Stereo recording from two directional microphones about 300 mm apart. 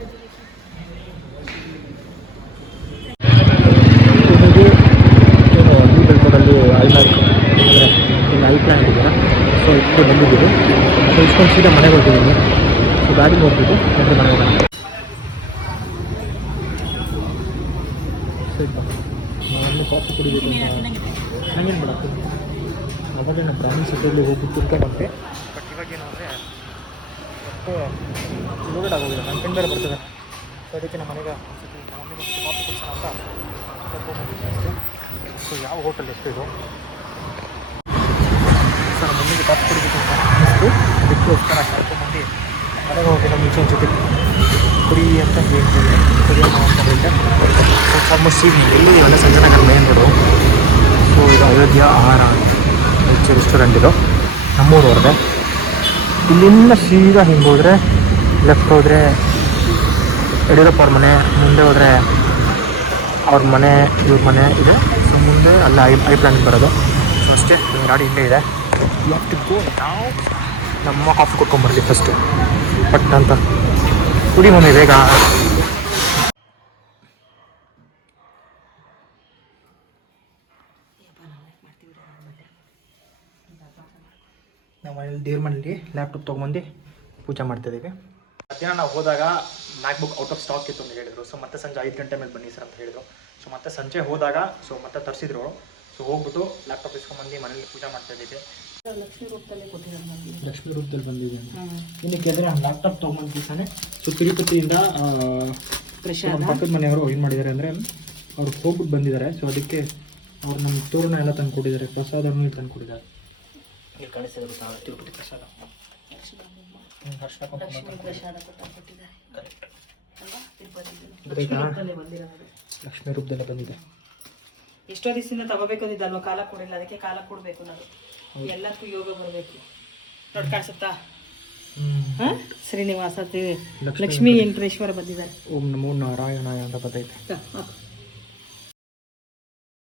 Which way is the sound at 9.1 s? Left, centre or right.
Centre.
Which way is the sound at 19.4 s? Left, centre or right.
Centre.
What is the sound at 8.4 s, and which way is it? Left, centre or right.
Vehicle, centre.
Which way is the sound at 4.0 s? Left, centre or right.
Centre.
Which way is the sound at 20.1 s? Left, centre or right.
Centre.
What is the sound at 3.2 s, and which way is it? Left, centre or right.
Vehicle, centre.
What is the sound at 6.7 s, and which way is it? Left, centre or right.
Vehicle, centre.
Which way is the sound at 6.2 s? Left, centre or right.
Centre.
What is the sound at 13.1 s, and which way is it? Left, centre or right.
Speech, centre.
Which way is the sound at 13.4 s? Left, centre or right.
Centre.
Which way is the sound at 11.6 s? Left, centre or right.
Centre.